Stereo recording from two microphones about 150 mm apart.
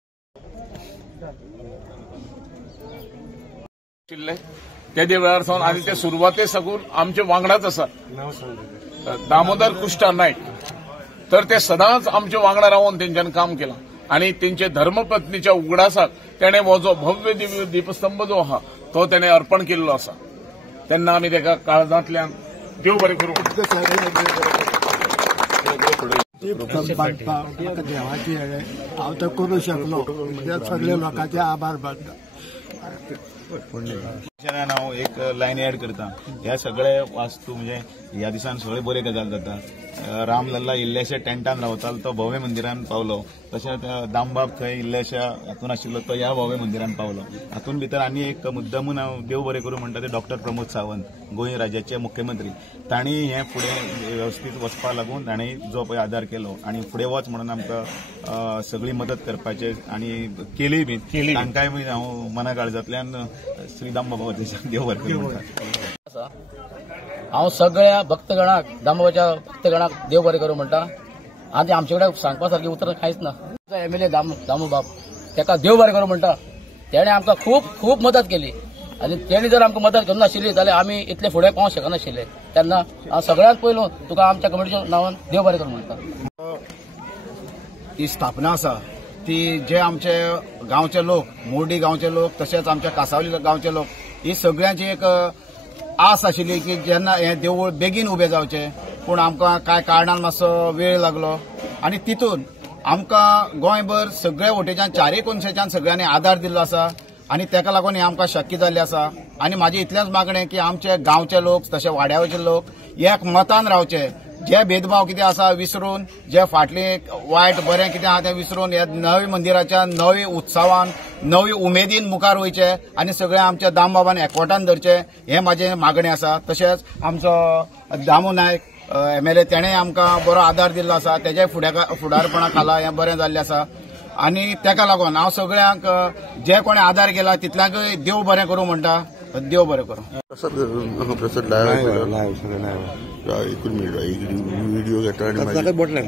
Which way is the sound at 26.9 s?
10° right (ahead or behind).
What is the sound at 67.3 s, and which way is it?
A man's voice, 10° right (ahead or behind).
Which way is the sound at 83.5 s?
10° right (ahead or behind).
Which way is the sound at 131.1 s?
5° right (ahead or behind).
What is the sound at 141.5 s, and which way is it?
A man's voice, 10° left (ahead or behind).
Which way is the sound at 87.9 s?
10° right (ahead or behind).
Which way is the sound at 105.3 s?
10° right (ahead or behind).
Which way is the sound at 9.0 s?
Centre (ahead or behind).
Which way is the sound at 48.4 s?
5° right (ahead or behind).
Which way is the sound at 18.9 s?
45° right (ahead or behind).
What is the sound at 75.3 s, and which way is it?
A man's voice, 10° right (ahead or behind).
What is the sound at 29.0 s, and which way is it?
A man's voice, 5° right (ahead or behind).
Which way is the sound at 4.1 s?
5° left (ahead or behind).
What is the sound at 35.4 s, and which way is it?
A man's voice, 5° right (ahead or behind).